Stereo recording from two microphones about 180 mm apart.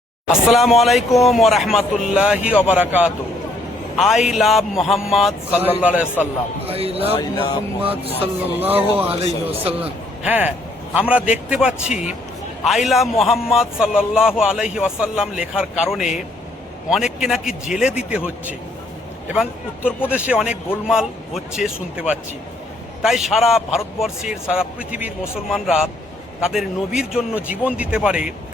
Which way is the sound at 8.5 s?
10° right (ahead or behind).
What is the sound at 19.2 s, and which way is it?
A man's voice, 5° right (ahead or behind).